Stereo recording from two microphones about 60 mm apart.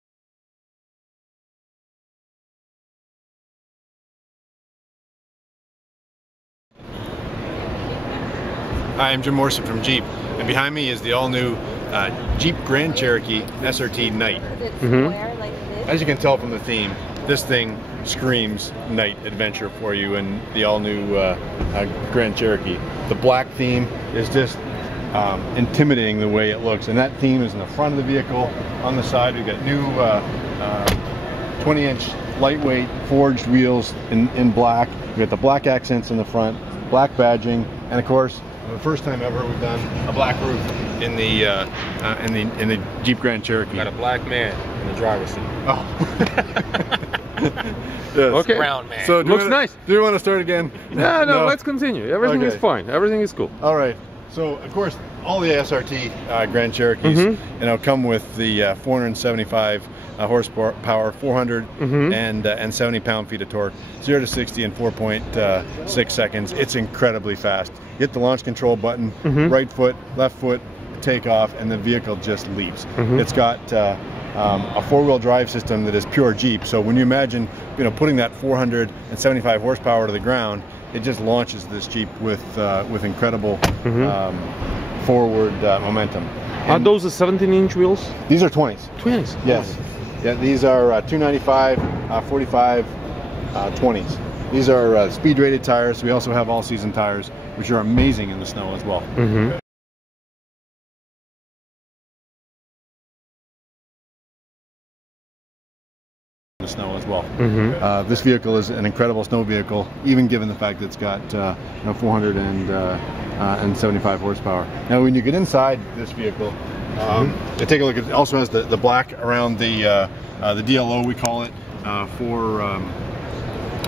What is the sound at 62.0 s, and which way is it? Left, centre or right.
Speech, right.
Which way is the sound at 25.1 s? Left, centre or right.
Right.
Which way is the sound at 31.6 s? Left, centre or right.
Right.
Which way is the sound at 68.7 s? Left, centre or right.
Right.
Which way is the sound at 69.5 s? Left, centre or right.
Right.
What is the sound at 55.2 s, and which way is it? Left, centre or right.
Speech, centre.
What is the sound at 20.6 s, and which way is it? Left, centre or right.
Speech, right.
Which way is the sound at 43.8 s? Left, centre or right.
Centre.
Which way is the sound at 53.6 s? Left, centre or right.
Right.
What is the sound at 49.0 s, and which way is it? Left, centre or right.
Speech, right.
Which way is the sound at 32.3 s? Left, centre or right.
Right.